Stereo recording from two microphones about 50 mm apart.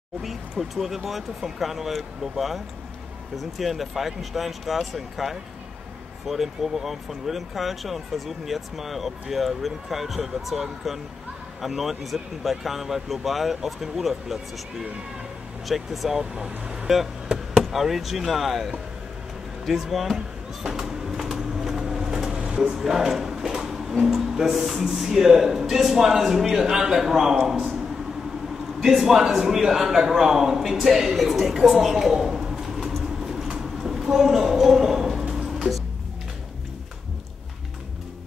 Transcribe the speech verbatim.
Hobby, Kulturrevolte vom Karneval Global. Wir sind hier in der Falkensteinstraße in Kalk vor dem Proberaum von Rhythm Culture und versuchen jetzt mal, ob wir Rhythm Culture überzeugen können, am neunten siebten bei Karneval Global auf dem Rudolfplatz zu spielen. Check this out, man. The original. This one. Das ist geil. Das ist hier. This one is real underground. This one is real underground. Me tell you. Let's take a sneak. Oh no. Oh no. Oh no.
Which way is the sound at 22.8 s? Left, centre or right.
Centre.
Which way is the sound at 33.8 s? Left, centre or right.
Centre.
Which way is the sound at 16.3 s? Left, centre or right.
Centre.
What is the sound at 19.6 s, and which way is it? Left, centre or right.
Speech, centre.